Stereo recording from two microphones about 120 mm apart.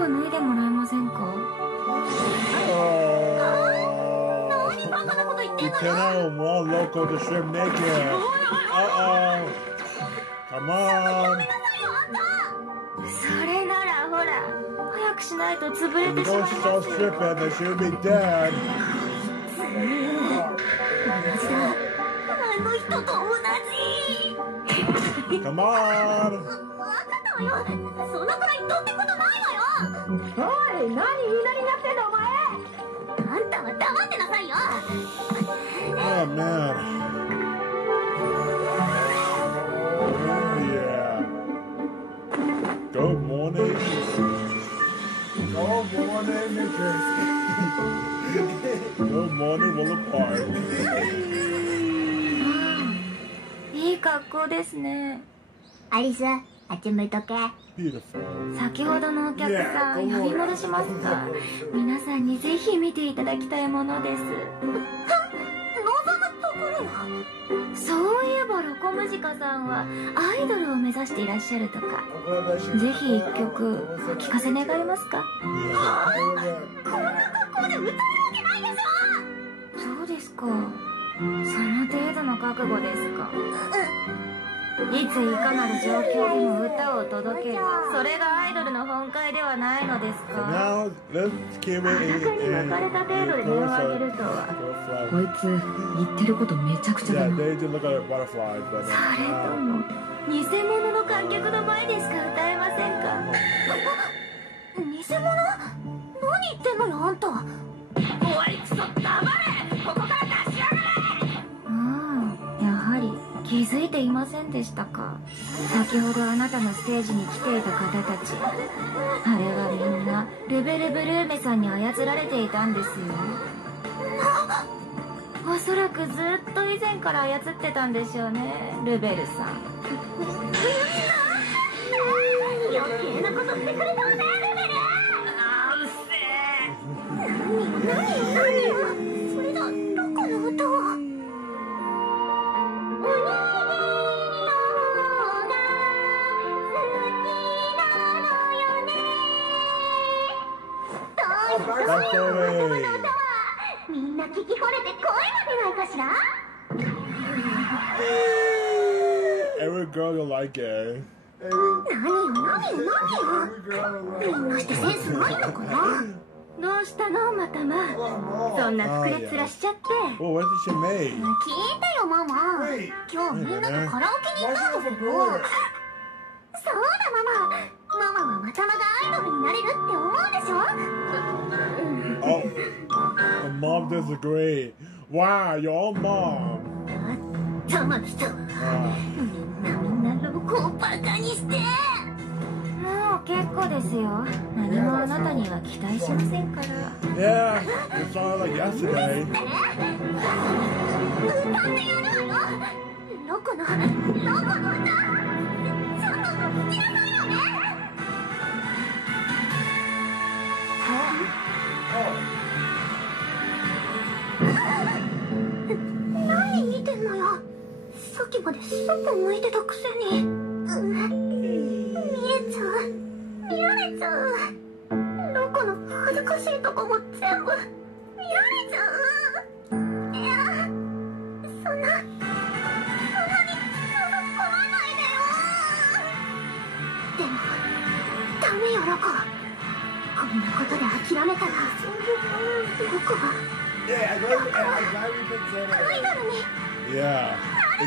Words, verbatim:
脱いでもらえませんか？何バカなこと言ってんのよ。You cannot want local to shrimp naked. Uh-oh. Come on. それならほら、早くしないと潰れてしまいますよ。Go strip it, they should be dead. あの人と同じ。Come on. 分かったわよ。そのくらいどってことないわよ。おい、何言いなりになってんだお前。あんたは黙ってなさいよ。Oh man. Good morning. Good morning, New Jersey. Good morning, Willow Park. いい格好ですね。アリス、あっち向いとけ。先ほどのお客さん、呼び戻しますか？皆さんにぜひ見ていただきたいものです。望むところは？そういえばロコムジカさんはアイドルを目指していらっしゃるとか。ぜひ一曲お聴かせ願えますか？はあ？こんな格好で歌えるわけないでしょ。そうですか。その程度の覚悟ですか。いついかなる状況でも歌を届ける、それがアイドルの本会ではないのですか。中に巻かれた程度で音を上げるとは。こいつ言ってることめちゃくちゃだな。それとも偽物の観客の前でしか歌えませんか。偽物？何言ってんのよあんた。おいクソ黙れ、ここから出しやがれ。ああ、やはり気づいていませんでしたか。先ほどあなたのステージに来ていた方たち、あれはみんなルベルブルーメさんに操られていたんですよ。おそらくずっと以前から操ってたんでしょうね、ルベルさん。余計なことしてくれたわね、ルベル。あーうっせえ。何何何よ。それだ、どこの音は。みんな聞き惚れて声が出ないかしら。Every girl will like it. 何よ何よ何よ。みんなしてセンスないのかな。どうしたのまたま。そんな膨れ面しちゃって。聞いてよママ。今日みんなとカラオケに行ったんですよ。そうだママ。ママはまたまがアイドルになれるって思うでしょ。Oh, the mom disagree. Wow, your mom. 頭きたわ。みんなみんなロコをバカにして。もう結構ですよ。何もあなたには期待しませんから。Yeah, you saw it like yesterday. 歌ってやるわよ。ロコのロコの歌。ちゃんと聞きなさいよね。何見てんのよ。さっきまでそっぽ向いてたくせに。見えちゃう、見られちゃう。ロコの恥ずかしいとこも全部見られちゃう。いや、そんなそんなに覗き込まないでよ。でもダメよロコ。こんなことで諦めたら僕は僕はアイドルになれる。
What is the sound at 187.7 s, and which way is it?
Music, 35° right (ahead or behind).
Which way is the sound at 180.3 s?
35° right (ahead or behind).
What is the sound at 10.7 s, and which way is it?
Music, 35° right (ahead or behind).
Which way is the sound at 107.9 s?
40° right (ahead or behind).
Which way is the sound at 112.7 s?
35° right (ahead or behind).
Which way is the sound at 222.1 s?
40° right (ahead or behind).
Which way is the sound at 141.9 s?
40° right (ahead or behind).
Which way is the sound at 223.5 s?
40° right (ahead or behind).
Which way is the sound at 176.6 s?
40° right (ahead or behind).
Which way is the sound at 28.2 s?
40° right (ahead or behind).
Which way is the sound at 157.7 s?
35° right (ahead or behind).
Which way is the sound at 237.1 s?
40° right (ahead or behind).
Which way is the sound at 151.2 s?
40° right (ahead or behind).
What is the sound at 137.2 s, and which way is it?
Dog, 35° right (ahead or behind).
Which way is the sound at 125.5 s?
40° right (ahead or behind).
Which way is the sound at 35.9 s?
30° right (ahead or behind).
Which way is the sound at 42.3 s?
40° right (ahead or behind).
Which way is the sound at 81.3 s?
35° right (ahead or behind).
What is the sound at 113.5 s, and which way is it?
Speech, 40° right (ahead or behind).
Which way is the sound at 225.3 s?
35° right (ahead or behind).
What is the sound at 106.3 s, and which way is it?
Speech, 40° right (ahead or behind).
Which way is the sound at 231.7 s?
35° right (ahead or behind).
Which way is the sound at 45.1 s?
40° right (ahead or behind).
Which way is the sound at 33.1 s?
40° right (ahead or behind).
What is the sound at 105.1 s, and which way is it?
Music, 40° right (ahead or behind).